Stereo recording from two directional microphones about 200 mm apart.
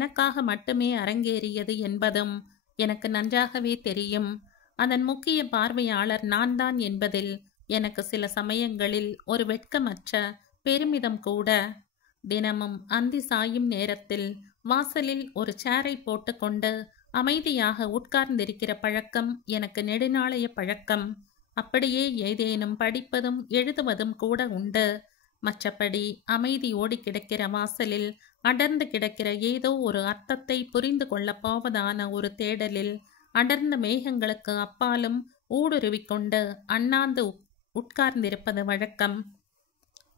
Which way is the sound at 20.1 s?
55° left (ahead or behind).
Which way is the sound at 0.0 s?
60° left (ahead or behind).